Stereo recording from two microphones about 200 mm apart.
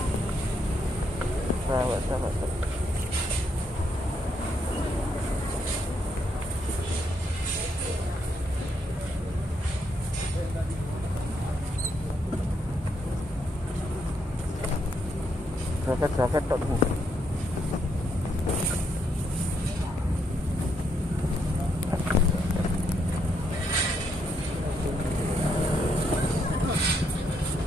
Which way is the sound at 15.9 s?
15° right (ahead or behind).